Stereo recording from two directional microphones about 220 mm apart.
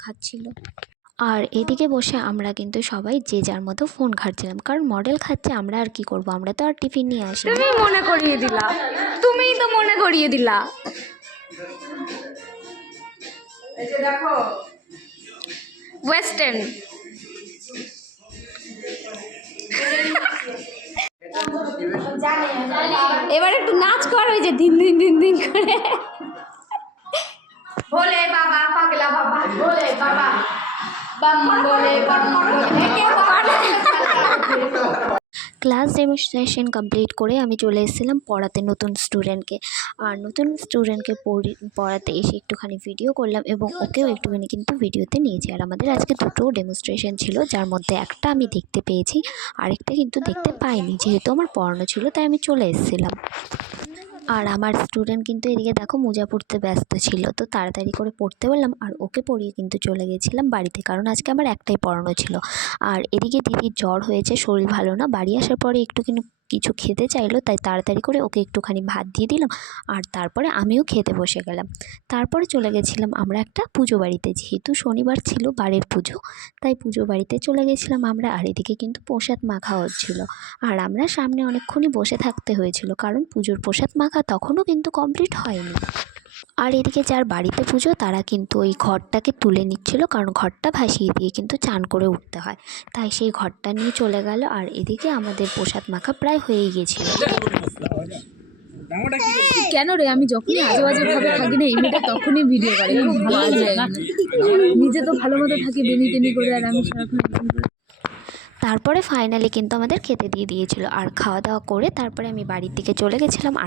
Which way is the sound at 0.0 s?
45° right (ahead or behind).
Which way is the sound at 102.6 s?
35° right (ahead or behind).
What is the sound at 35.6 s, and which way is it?
Speech, 50° right (ahead or behind).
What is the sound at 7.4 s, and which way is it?
Speech, 5° left (ahead or behind).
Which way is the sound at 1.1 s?
55° right (ahead or behind).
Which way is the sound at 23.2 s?
25° left (ahead or behind).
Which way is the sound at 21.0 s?
20° left (ahead or behind).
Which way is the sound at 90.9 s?
55° right (ahead or behind).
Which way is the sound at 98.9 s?
45° right (ahead or behind).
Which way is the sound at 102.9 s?
20° right (ahead or behind).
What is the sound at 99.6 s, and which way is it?
Speech, 20° right (ahead or behind).